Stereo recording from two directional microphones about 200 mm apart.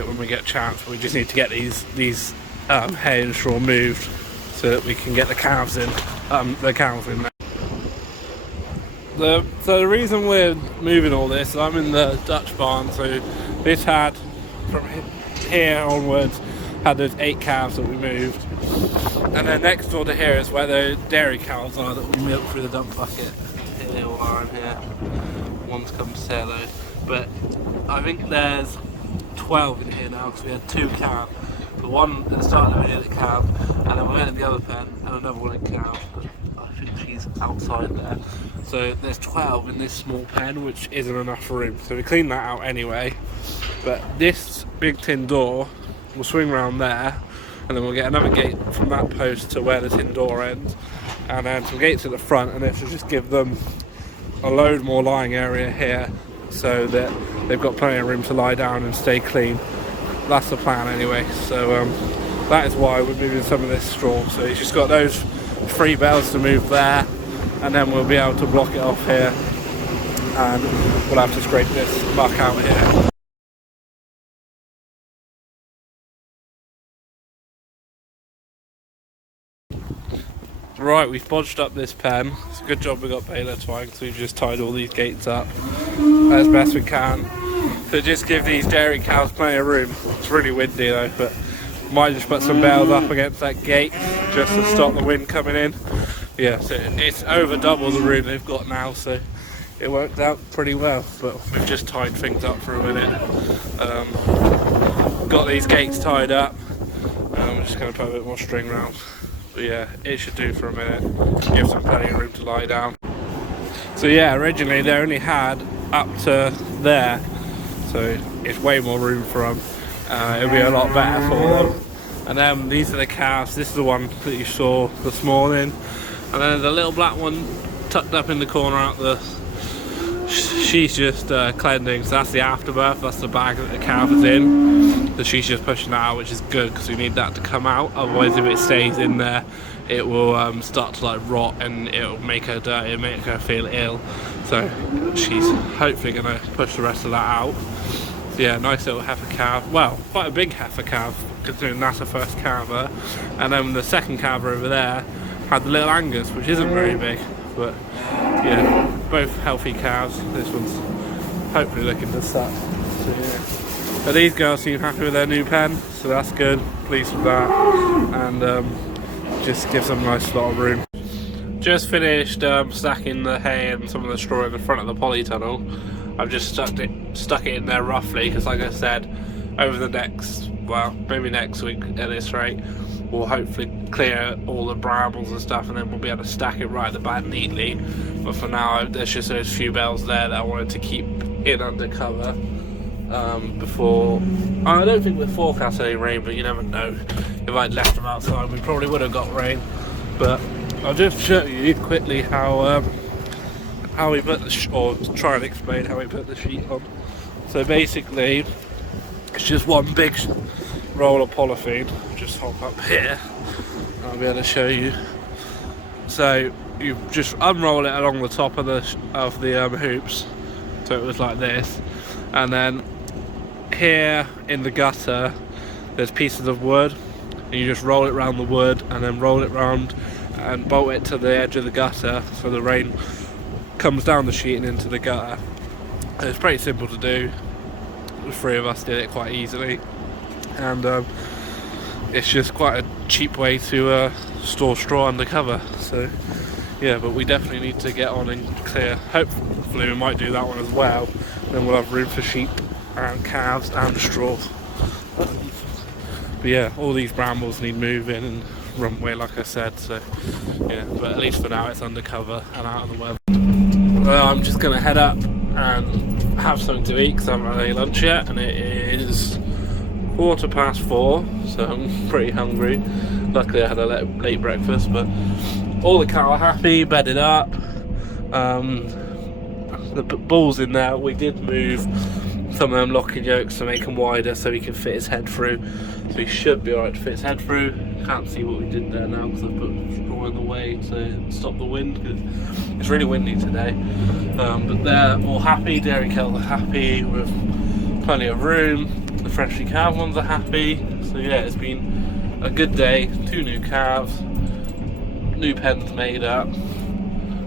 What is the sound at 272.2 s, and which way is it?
A man's voice, 5° left (ahead or behind).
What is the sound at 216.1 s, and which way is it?
Speech, 10° left (ahead or behind).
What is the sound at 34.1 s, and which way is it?
Speech, 20° right (ahead or behind).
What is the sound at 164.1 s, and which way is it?
Speech, 5° left (ahead or behind).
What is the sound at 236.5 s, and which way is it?
Speech, 10° left (ahead or behind).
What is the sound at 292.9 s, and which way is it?
Speech, 5° left (ahead or behind).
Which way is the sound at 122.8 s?
10° left (ahead or behind).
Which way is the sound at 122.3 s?
25° left (ahead or behind).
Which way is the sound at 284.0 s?
10° left (ahead or behind).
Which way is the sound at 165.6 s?
5° left (ahead or behind).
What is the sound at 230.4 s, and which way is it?
Speech, 5° left (ahead or behind).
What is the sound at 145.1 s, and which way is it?
Speech, 5° left (ahead or behind).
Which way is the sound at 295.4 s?
5° left (ahead or behind).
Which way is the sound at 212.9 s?
10° left (ahead or behind).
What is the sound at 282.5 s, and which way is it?
Speech, 10° left (ahead or behind).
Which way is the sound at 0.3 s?
5° left (ahead or behind).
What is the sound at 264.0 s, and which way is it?
Speech, 15° left (ahead or behind).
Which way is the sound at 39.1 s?
15° right (ahead or behind).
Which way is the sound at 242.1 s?
10° left (ahead or behind).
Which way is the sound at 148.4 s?
Centre (ahead or behind).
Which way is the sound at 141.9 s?
5° left (ahead or behind).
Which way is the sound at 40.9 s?
5° left (ahead or behind).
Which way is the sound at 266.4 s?
30° left (ahead or behind).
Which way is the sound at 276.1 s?
20° left (ahead or behind).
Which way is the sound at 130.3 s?
Centre (ahead or behind).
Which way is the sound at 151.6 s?
10° left (ahead or behind).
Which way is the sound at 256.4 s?
5° left (ahead or behind).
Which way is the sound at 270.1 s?
5° left (ahead or behind).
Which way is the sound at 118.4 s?
Centre (ahead or behind).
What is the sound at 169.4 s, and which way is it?
Speech, 15° left (ahead or behind).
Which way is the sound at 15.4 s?
Centre (ahead or behind).